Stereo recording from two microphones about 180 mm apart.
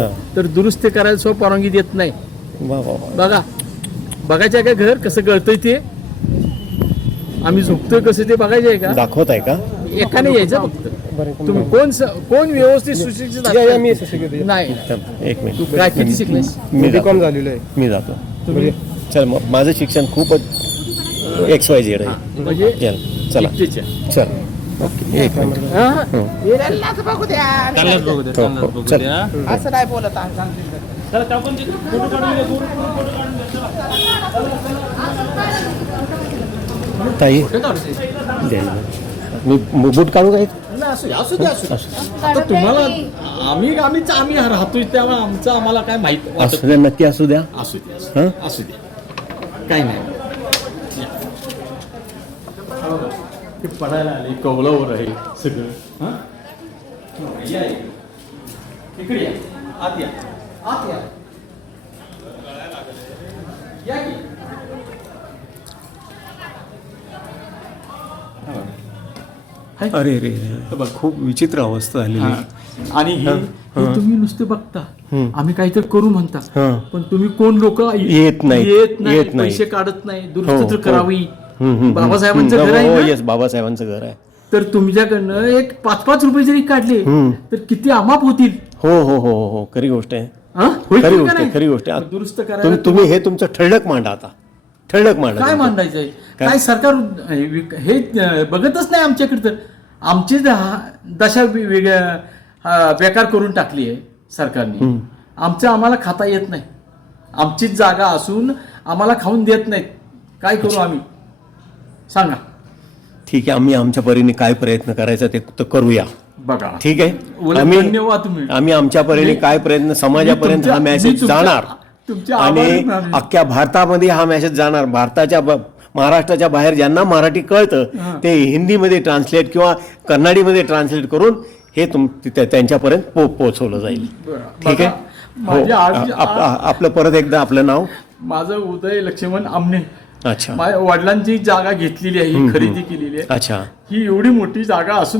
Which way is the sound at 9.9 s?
15° right (ahead or behind).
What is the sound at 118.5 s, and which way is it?
A man's voice, 10° right (ahead or behind).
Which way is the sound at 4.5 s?
10° right (ahead or behind).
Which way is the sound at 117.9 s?
20° right (ahead or behind).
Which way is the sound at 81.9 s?
5° left (ahead or behind).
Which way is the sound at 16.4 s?
55° right (ahead or behind).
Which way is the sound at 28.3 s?
30° right (ahead or behind).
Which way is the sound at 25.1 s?
65° right (ahead or behind).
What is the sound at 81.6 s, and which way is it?
Speech, 10° right (ahead or behind).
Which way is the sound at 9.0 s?
45° right (ahead or behind).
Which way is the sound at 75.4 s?
10° right (ahead or behind).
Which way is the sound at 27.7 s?
45° right (ahead or behind).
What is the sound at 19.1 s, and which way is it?
Speech, 45° right (ahead or behind).